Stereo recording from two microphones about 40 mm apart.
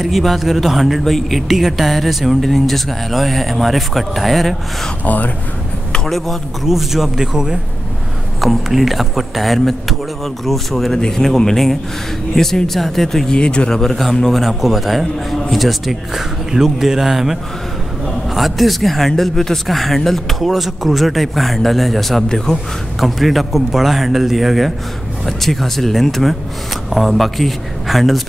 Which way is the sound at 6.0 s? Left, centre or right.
Centre.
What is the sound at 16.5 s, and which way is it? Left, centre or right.
A man's voice, centre.